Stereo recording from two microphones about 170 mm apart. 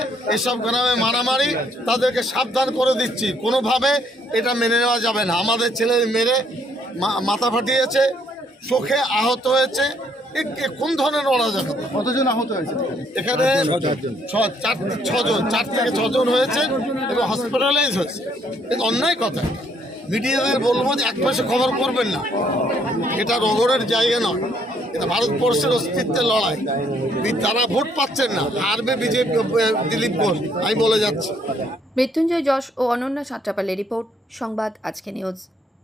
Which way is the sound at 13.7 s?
25° right (ahead or behind).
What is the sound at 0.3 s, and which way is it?
A man's voice, centre (ahead or behind).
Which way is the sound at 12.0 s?
20° left (ahead or behind).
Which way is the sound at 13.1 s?
5° right (ahead or behind).